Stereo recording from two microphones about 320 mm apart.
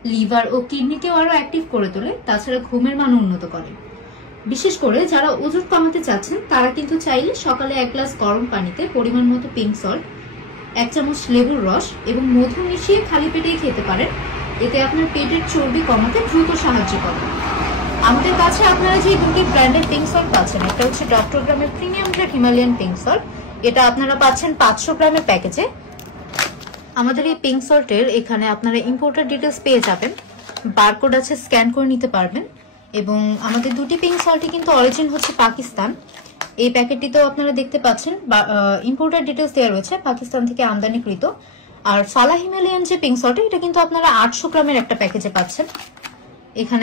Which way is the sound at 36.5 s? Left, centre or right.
Left.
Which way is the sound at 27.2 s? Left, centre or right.
Left.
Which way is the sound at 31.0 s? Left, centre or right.
Left.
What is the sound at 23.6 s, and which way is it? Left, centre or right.
A woman's voice, left.